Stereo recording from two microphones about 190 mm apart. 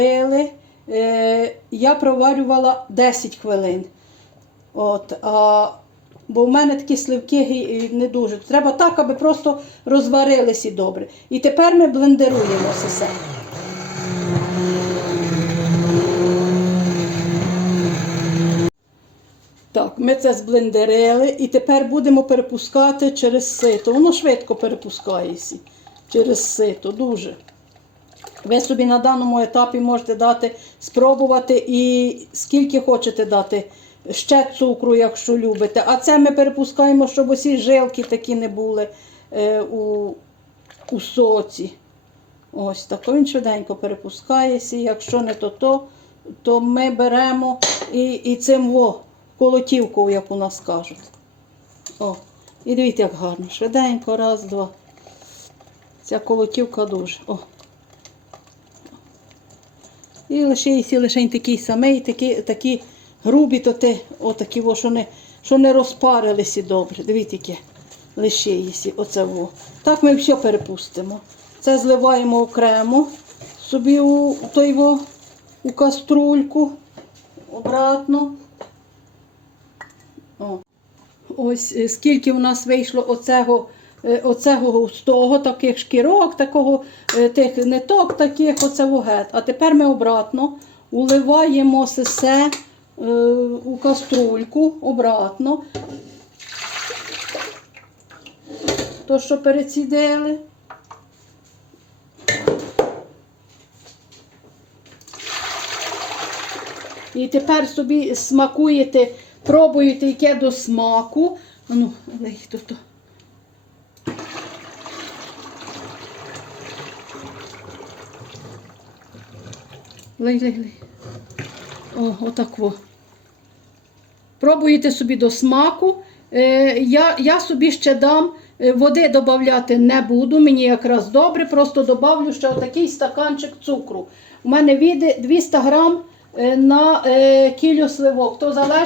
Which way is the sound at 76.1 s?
50° left (ahead or behind).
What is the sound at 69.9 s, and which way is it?
Speech, 50° left (ahead or behind).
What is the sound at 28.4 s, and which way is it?
Speech, 50° left (ahead or behind).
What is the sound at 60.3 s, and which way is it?
Speech, 55° left (ahead or behind).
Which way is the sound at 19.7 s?
55° left (ahead or behind).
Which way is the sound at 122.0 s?
55° left (ahead or behind).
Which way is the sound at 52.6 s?
55° left (ahead or behind).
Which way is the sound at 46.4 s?
50° left (ahead or behind).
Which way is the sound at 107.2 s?
35° left (ahead or behind).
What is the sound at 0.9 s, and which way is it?
Speech, 50° left (ahead or behind).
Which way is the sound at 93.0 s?
45° left (ahead or behind).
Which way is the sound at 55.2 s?
55° left (ahead or behind).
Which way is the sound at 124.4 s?
55° left (ahead or behind).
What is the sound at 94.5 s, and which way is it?
Speech, 45° left (ahead or behind).